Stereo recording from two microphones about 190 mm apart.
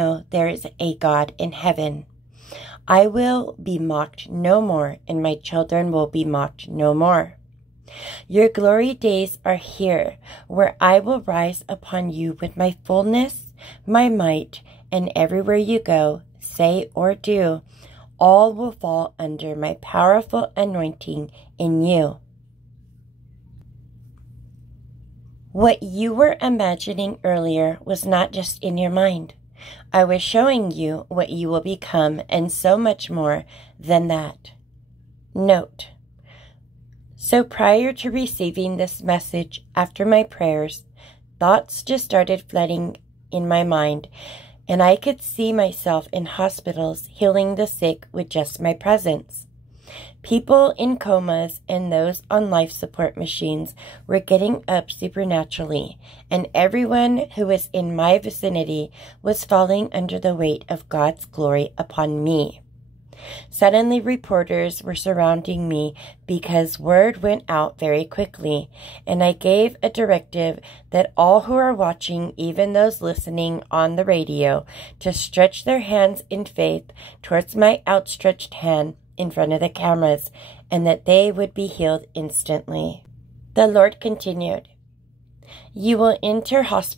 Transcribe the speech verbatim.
there is a God in heaven. I will be mocked no more, and my children will be mocked no more. Your glory days are here, where I will rise upon you with my fullness, my might, and everywhere you go, say or do, all will fall under my powerful anointing in you. What you were imagining earlier was not just in your mind. I was showing you what you will become, and so much more than that. Note: so prior to receiving this message, after my prayers, thoughts just started flooding in my mind, and I could see myself in hospitals healing the sick with just my presence. People in comas and those on life support machines were getting up supernaturally, and everyone who was in my vicinity was falling under the weight of God's glory upon me. Suddenly, reporters were surrounding me because word went out very quickly, and I gave a directive that all who are watching, even those listening on the radio, to stretch their hands in faith towards my outstretched hand in front of the cameras, and that they would be healed instantly. The Lord continued, "You will enter hospital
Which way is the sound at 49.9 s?
5° right (ahead or behind).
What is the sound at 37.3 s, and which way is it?
A woman's voice, 5° right (ahead or behind).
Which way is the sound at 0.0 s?
Centre (ahead or behind).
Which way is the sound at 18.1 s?
10° right (ahead or behind).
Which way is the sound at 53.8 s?
10° right (ahead or behind).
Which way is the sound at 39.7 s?
5° right (ahead or behind).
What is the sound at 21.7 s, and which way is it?
Speech, 10° right (ahead or behind).